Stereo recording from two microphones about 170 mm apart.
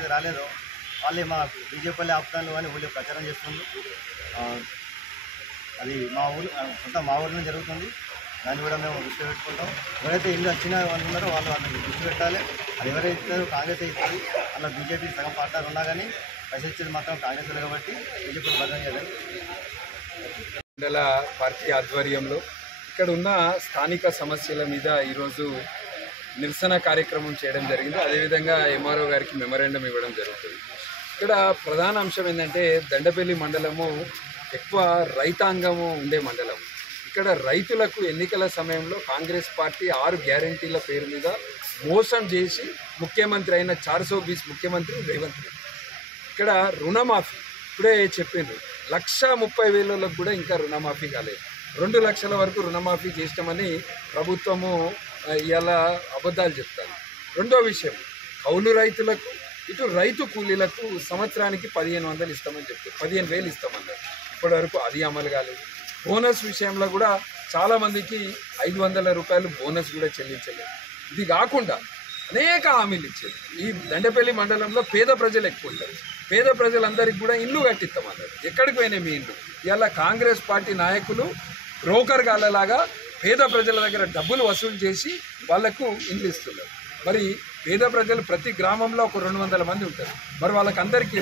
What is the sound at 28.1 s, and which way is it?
A man's voice, 30° left (ahead or behind).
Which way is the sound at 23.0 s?
25° left (ahead or behind).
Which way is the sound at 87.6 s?
30° left (ahead or behind).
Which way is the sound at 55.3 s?
30° left (ahead or behind).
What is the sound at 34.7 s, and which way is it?
Speech, 25° left (ahead or behind).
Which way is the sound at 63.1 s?
25° left (ahead or behind).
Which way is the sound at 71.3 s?
25° left (ahead or behind).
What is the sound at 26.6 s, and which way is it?
Speech, 30° left (ahead or behind).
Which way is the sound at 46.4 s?
30° left (ahead or behind).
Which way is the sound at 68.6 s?
25° left (ahead or behind).